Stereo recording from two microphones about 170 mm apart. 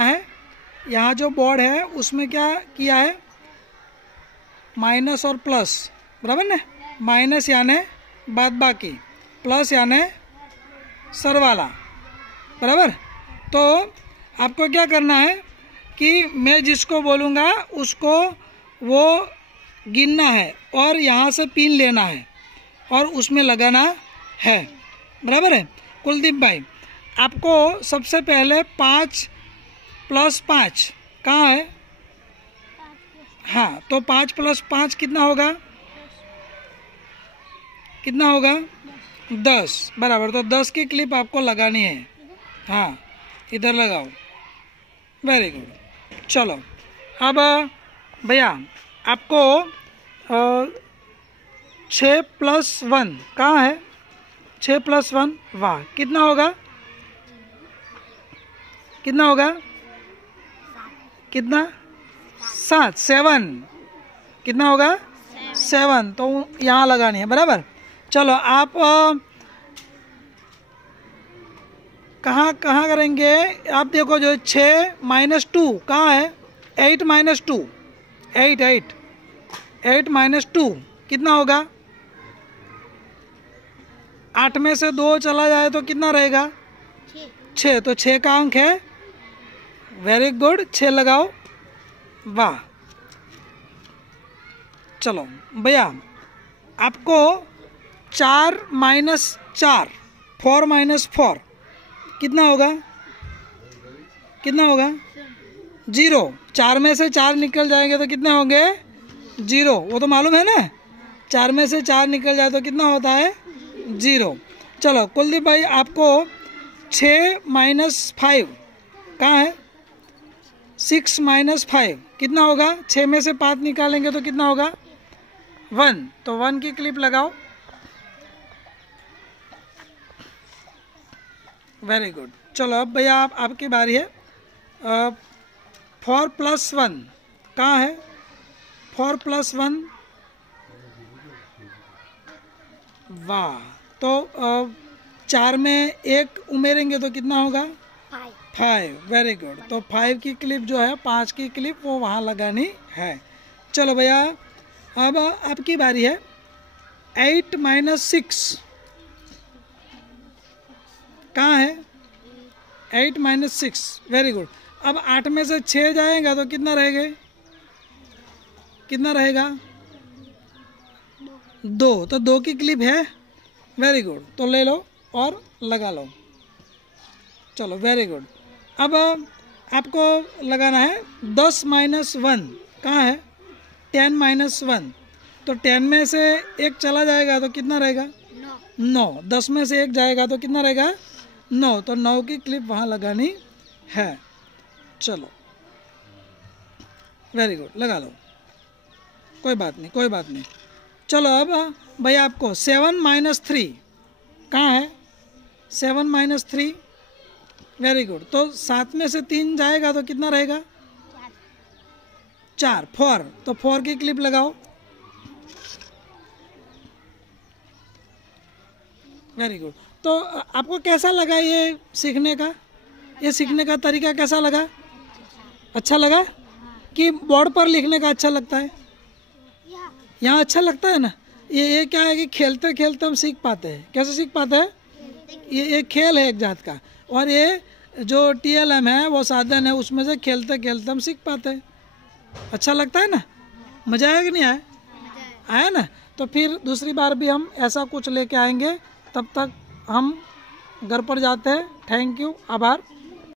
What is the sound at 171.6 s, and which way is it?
Speech, 65° left (ahead or behind).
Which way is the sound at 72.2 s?
25° left (ahead or behind).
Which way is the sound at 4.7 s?
55° left (ahead or behind).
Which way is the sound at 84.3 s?
30° left (ahead or behind).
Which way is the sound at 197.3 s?
55° left (ahead or behind).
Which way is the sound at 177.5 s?
40° left (ahead or behind).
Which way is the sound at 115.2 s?
50° left (ahead or behind).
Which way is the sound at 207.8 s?
50° left (ahead or behind).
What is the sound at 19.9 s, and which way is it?
Speech, 55° left (ahead or behind).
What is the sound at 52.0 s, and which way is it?
Speech, 15° left (ahead or behind).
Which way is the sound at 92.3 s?
30° left (ahead or behind).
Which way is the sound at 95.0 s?
30° left (ahead or behind).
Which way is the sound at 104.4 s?
55° left (ahead or behind).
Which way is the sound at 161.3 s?
60° left (ahead or behind).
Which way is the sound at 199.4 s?
55° left (ahead or behind).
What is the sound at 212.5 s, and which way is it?
Speech, 50° left (ahead or behind).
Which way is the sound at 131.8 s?
40° left (ahead or behind).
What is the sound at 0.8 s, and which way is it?
Speech, 50° left (ahead or behind).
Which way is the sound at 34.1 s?
55° left (ahead or behind).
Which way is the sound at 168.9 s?
60° left (ahead or behind).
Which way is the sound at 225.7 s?
35° left (ahead or behind).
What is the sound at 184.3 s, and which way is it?
Speech, 55° left (ahead or behind).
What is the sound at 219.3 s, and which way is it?
Speech, 40° left (ahead or behind).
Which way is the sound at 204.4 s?
40° left (ahead or behind).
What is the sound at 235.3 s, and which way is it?
Speech, 40° left (ahead or behind).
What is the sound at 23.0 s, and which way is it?
A woman's voice, 60° left (ahead or behind).